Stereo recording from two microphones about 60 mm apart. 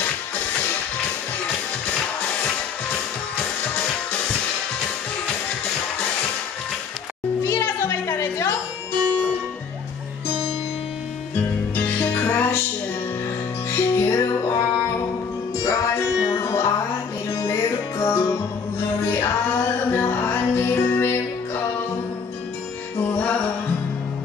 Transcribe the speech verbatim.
Hit a wall right now. I need a miracle. Hurry up now. I need a miracle. Whoa.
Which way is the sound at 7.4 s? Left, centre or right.
Left.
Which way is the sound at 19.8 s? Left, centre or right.
Left.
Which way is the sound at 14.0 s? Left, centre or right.
Left.